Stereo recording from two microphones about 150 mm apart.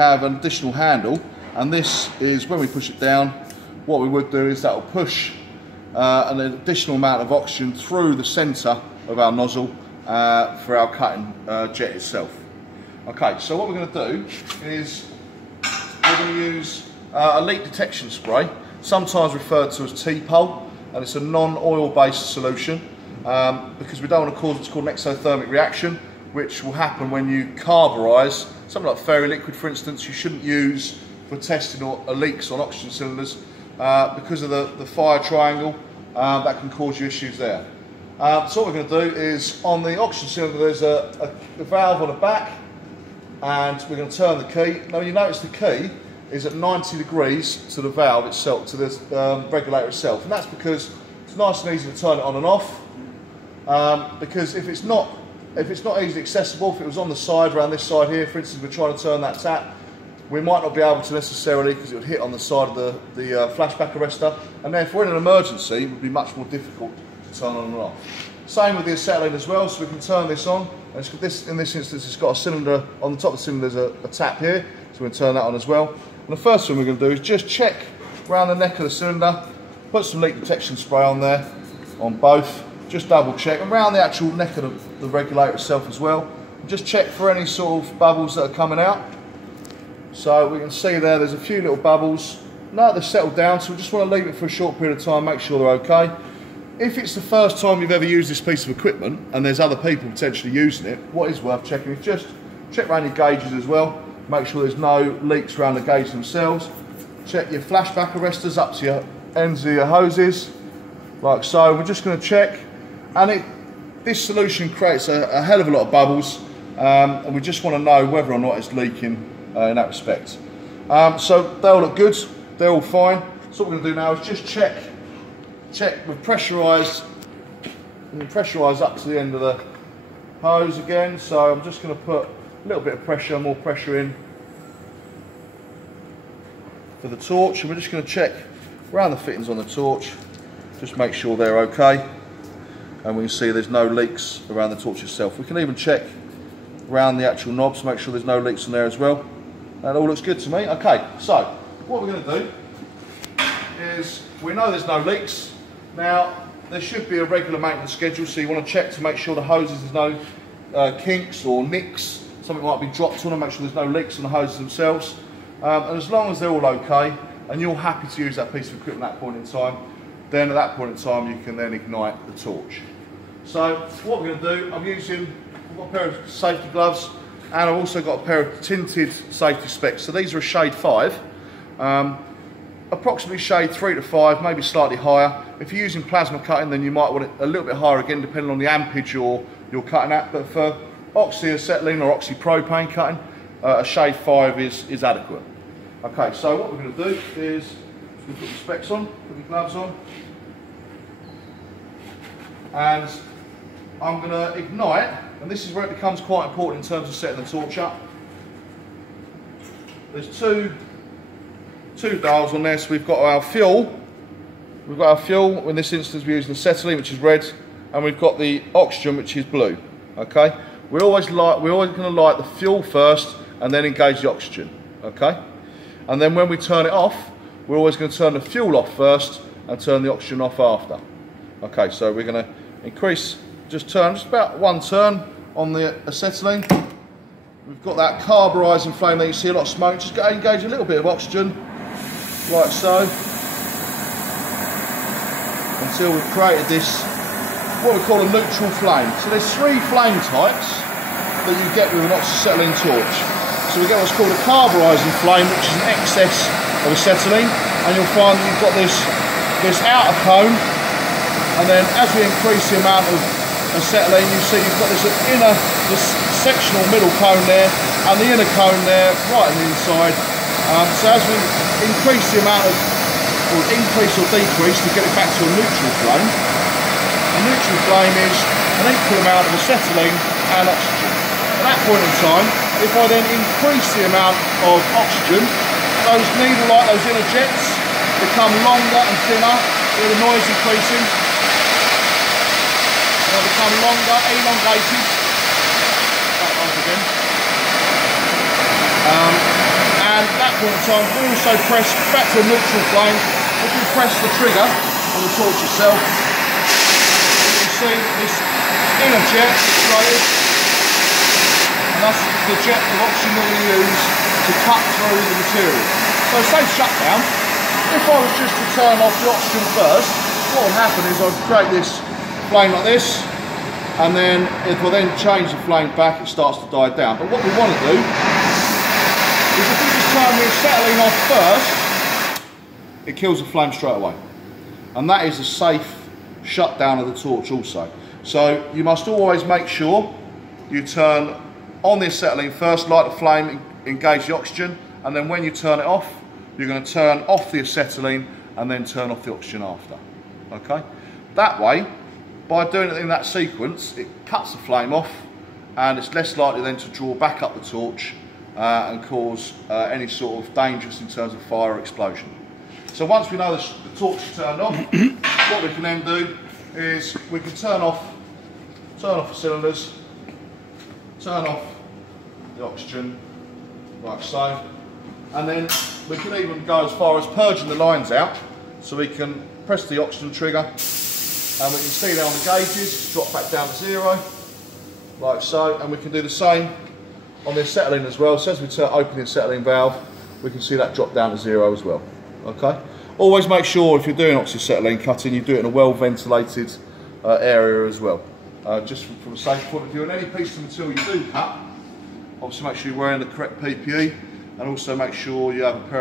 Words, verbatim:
have an additional handle, and this is when we push it down, what we would do is that will push uh, an additional amount of oxygen through the centre of our nozzle uh, for our cutting uh, jet itself. Okay, so what we're going to do is we're going to use uh, a leak detection spray, sometimes referred to as T-Pol, and it's a non-oil based solution um, because we don't want to cause what's called an exothermic reaction, which will happen when you carburise something like fairy liquid, for instance. You shouldn't use for testing or uh, leaks on oxygen cylinders uh, because of the, the fire triangle. Uh, that can cause you issues there. Uh, so what we're going to do is, on the oxygen cylinder there's a, a, a valve on the back, and we're going to turn the key. Now you notice the key is at ninety degrees to the valve itself, to the um, regulator itself, and that's because it's nice and easy to turn it on and off. Um, because if it's not If it's not easily accessible, if it was on the side, around this side here, for instance, we're trying to turn that tap, we might not be able to necessarily, because it would hit on the side of the, the uh, flashback arrestor, and therefore in an emergency it would be much more difficult to turn on and off. Same with the acetylene as well, so we can turn this on. And it's got this, in this instance, it's got a cylinder, on the top of the cylinder there's a, a tap here, so we can turn that on as well. And the first thing we're going to do is just check around the neck of the cylinder, put some leak detection spray on there, on both. Just double check around the actual neck of the, the regulator itself as well. Just check for any sort of bubbles that are coming out. So we can see there, there's a few little bubbles. No, they've settled down, so we just want to leave it for a short period of time, make sure they're okay. If it's the first time you've ever used this piece of equipment and there's other people potentially using it, what is worth checking is just check around your gauges as well. Make sure there's no leaks around the gauges themselves. Check your flashback arrestors up to your ends of your hoses, like so. We're just going to check. And it, this solution creates a, a hell of a lot of bubbles, um, and we just want to know whether or not it's leaking uh, in that respect. Um, so they all look good, they're all fine. So what we're going to do now is just check, check with pressurised, pressurise up to the end of the hose again. So I'm just going to put a little bit of pressure, more pressure in for the torch, and we're just going to check around the fittings on the torch, just make sure they're okay. And we can see there's no leaks around the torch itself. We can even check around the actual knobs, make sure there's no leaks in there as well. That all looks good to me. Okay, so what we're going to do is, we know there's no leaks. Now, there should be a regular maintenance schedule, so you want to check to make sure the hoses, there's no uh, kinks or nicks, something might be dropped on them, make sure there's no leaks on the hoses themselves. Um, and as long as they're all okay, and you're happy to use that piece of equipment at that point in time, then at that point in time you can then ignite the torch. So what we're going to do, I'm using I've got a pair of safety gloves, and I've also got a pair of tinted safety specs. So these are a shade five, um, approximately shade three to five, maybe slightly higher. If you're using plasma cutting, then you might want it a little bit higher again, depending on the ampage you're, you're cutting at. But for oxyacetylene or oxypropane cutting, uh, a shade five is, is adequate. Okay, so what we're going to do is we'll put the specs on, put the gloves on, and I'm going to ignite, and this is where it becomes quite important in terms of setting the torch up. There's two, two dials on there, so we've got our fuel. We've got our fuel, in this instance we use the acetylene, which is red, and we've got the oxygen, which is blue. Okay? We always light, we're always going to light the fuel first, and then engage the oxygen. Okay? And then when we turn it off, we're always going to turn the fuel off first, and turn the oxygen off after. Okay, so we're going to increase, just turn, just about one turn on the acetylene. We've got that carburising flame there, you see a lot of smoke, just engage a little bit of oxygen, like so, until we've created this, what we call a neutral flame. So there's three flame types that you get with an oxyacetylene torch. So we get what's called a carburising flame, which is an excess of acetylene, and you'll find that you've got this, this outer cone, and then as we increase the amount of acetylene, you see you've got this inner, this sectional middle cone there, and the inner cone there, right on the inside. Um, so as we increase the amount of, or increase or decrease to get it back to a neutral flame, a neutral flame is an equal amount of acetylene and oxygen. At that point in time, if I then increase the amount of oxygen, those needle like those inner jets become longer and thinner, with the noise increasing. They'll become longer, elongated. Back off again. Um, and at that point in time, we also press back to a neutral flame. If we press the trigger on the torch itself, you can see this inner jet exploded, and that's the jet of oxygen that we use to cut through the material. So safe shutdown. If I was just to turn off the oxygen first, what would happen is I'd create this flame like this, and then if I then change the flame back, it starts to die down. But what we want to do is if we just turn the acetylene off first, it kills the flame straight away. And that is a safe shutdown of the torch also. So you must always make sure you turn on the acetylene first, light the flame, engage the oxygen, and then when you turn it off, you're going to turn off the acetylene and then turn off the oxygen after. Okay? That way, by doing it in that sequence, it cuts the flame off, and it's less likely then to draw back up the torch uh, and cause uh, any sort of dangerous in terms of fire or explosion. So once we know the, the torch is turned on, what we can then do is we can turn off, turn off the cylinders, turn off the oxygen, like so, and then we can even go as far as purging the lines out. So we can press the oxygen trigger, and we can see there on the gauges, drop back down to zero, like so, and we can do the same on the acetylene as well. So as we turn, open the acetylene valve, we can see that drop down to zero as well. Okay. Always make sure if you're doing oxyacetylene cutting, you do it in a well ventilated uh, area as well. Uh, just from, from a safety point of view, and any piece of material you do cut, obviously make sure you're wearing the correct P P E, and also make sure you have a pair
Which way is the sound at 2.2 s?
30° right (ahead or behind).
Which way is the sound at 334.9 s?
Centre (ahead or behind).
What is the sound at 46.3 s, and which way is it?
A man's voice, 25° right (ahead or behind).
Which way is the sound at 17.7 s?
Centre (ahead or behind).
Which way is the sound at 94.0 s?
35° right (ahead or behind).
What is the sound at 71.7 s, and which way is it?
A man's voice, 30° right (ahead or behind).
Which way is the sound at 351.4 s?
5° right (ahead or behind).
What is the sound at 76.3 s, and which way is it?
Speech, 45° right (ahead or behind).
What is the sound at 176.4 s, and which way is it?
Speech, centre (ahead or behind).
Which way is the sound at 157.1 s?
5° right (ahead or behind).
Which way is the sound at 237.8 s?
30° right (ahead or behind).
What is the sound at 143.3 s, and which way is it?
A man's voice, centre (ahead or behind).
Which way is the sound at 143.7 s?
20° right (ahead or behind).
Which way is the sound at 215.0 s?
Centre (ahead or behind).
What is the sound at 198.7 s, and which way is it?
Speech, 5° left (ahead or behind).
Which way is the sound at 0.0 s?
30° right (ahead or behind).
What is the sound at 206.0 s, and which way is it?
Speech, centre (ahead or behind).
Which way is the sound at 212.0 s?
5° right (ahead or behind).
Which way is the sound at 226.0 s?
Centre (ahead or behind).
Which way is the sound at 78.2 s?
30° right (ahead or behind).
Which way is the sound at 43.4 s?
10° right (ahead or behind).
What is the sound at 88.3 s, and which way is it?
A man's voice, 40° right (ahead or behind).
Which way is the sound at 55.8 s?
20° right (ahead or behind).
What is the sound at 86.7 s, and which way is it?
A man's voice, 40° right (ahead or behind).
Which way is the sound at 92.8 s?
Centre (ahead or behind).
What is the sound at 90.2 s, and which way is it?
A man's voice, 35° right (ahead or behind).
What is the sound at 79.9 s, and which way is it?
Speech, 50° right (ahead or behind).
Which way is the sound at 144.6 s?
Centre (ahead or behind).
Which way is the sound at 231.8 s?
5° right (ahead or behind).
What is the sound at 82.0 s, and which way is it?
A man's voice, centre (ahead or behind).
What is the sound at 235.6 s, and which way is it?
A man's voice, 30° right (ahead or behind).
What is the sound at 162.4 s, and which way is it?
A man's voice, 20° right (ahead or behind).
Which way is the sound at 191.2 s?
10° left (ahead or behind).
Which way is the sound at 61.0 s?
20° right (ahead or behind).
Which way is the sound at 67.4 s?
20° right (ahead or behind).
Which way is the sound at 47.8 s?
30° right (ahead or behind).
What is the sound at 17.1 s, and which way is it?
A man's voice, 15° right (ahead or behind).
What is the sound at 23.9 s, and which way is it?
Speech, centre (ahead or behind).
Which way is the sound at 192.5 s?
15° right (ahead or behind).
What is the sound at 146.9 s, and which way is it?
A man's voice, centre (ahead or behind).